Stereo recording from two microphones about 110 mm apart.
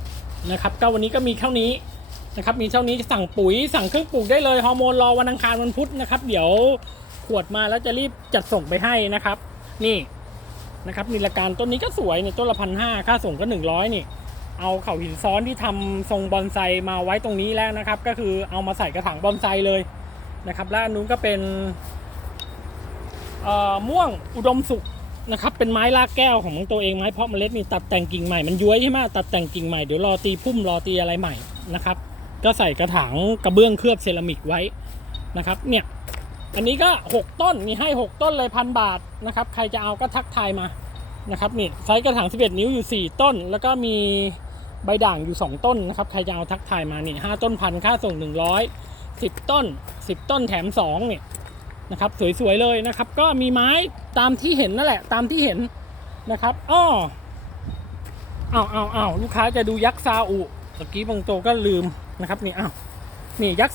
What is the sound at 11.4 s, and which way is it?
Speech, 50° right (ahead or behind).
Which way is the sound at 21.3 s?
20° right (ahead or behind).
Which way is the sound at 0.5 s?
90° right.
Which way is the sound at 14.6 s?
20° right (ahead or behind).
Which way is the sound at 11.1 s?
30° right (ahead or behind).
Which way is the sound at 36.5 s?
65° right (ahead or behind).